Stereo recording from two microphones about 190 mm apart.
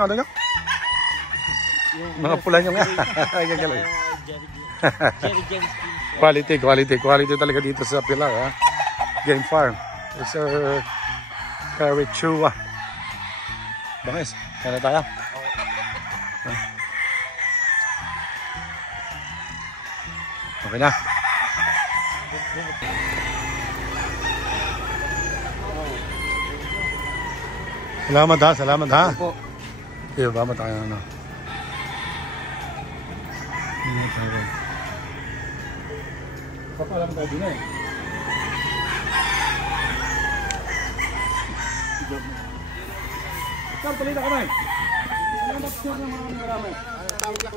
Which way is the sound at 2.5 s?
15° right (ahead or behind).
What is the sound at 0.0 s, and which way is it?
Speech, 15° right (ahead or behind).